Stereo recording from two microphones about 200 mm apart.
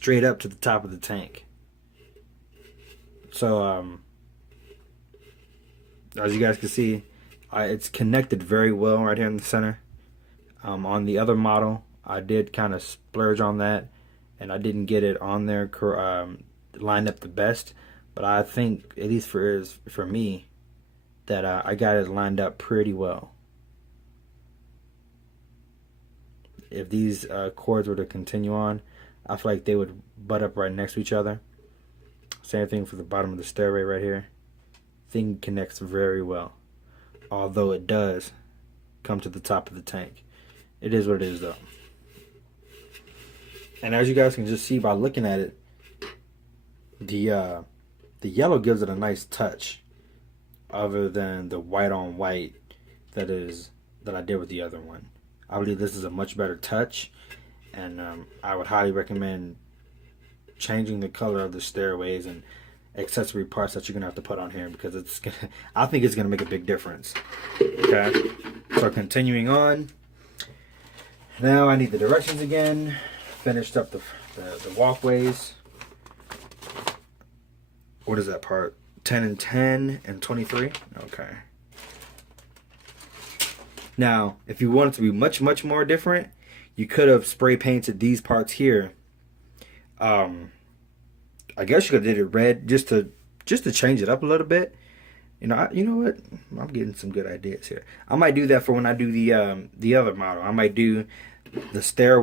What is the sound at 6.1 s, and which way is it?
Speech, 40° right (ahead or behind).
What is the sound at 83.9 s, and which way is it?
Speech, 45° right (ahead or behind).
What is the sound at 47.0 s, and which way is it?
Speech, 25° right (ahead or behind).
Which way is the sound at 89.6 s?
45° right (ahead or behind).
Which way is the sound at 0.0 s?
40° right (ahead or behind).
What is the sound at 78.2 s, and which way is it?
Speech, 50° right (ahead or behind).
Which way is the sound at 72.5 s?
35° right (ahead or behind).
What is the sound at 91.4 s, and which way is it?
Speech, 45° right (ahead or behind).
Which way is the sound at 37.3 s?
35° right (ahead or behind).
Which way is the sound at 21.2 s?
30° right (ahead or behind).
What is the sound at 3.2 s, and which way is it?
Speech, 30° right (ahead or behind).